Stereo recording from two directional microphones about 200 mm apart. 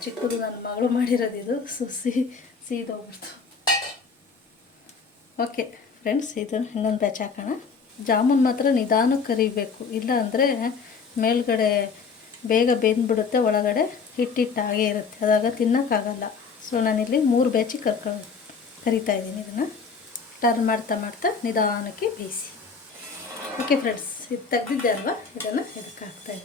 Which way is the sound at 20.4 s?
45° left (ahead or behind).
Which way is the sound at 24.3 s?
50° left (ahead or behind).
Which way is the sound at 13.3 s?
50° left (ahead or behind).